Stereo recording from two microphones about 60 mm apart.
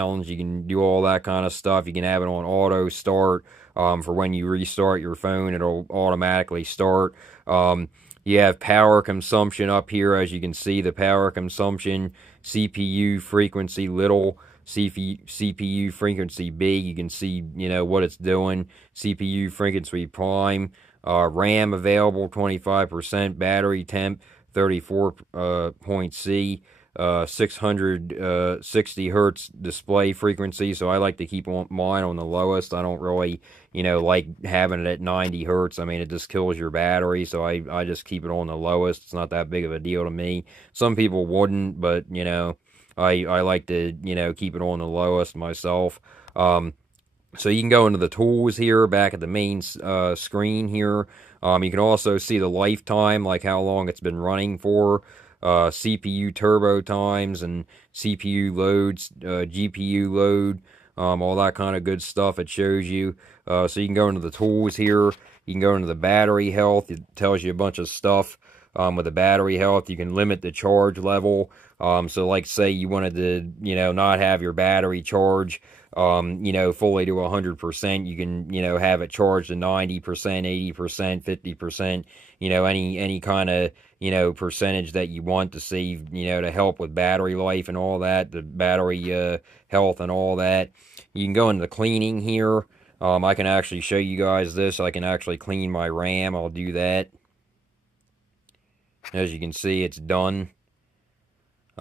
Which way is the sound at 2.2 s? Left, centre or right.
Centre.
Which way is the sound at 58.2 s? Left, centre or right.
Centre.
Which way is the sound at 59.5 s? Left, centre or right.
Centre.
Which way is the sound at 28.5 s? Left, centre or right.
Right.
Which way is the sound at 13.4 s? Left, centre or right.
Centre.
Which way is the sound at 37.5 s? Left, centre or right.
Centre.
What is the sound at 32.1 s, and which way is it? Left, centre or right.
Speech, right.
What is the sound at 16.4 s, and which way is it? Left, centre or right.
Speech, centre.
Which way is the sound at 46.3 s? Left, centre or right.
Centre.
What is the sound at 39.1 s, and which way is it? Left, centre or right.
Speech, right.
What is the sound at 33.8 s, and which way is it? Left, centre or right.
Speech, right.